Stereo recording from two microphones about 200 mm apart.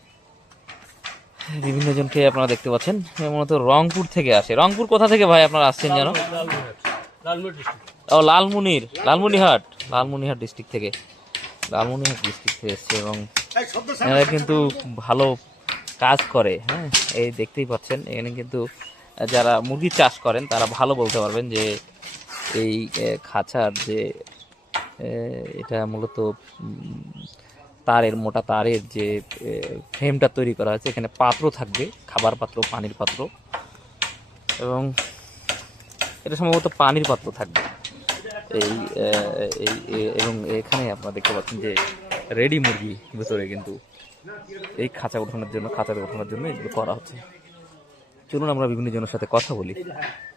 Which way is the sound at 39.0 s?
10° left (ahead or behind).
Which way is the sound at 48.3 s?
10° left (ahead or behind).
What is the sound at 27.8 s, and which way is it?
Speech, 5° left (ahead or behind).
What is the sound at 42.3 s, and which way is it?
A man's voice, 10° left (ahead or behind).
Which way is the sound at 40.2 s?
20° right (ahead or behind).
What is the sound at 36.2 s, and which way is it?
A man's voice, 10° left (ahead or behind).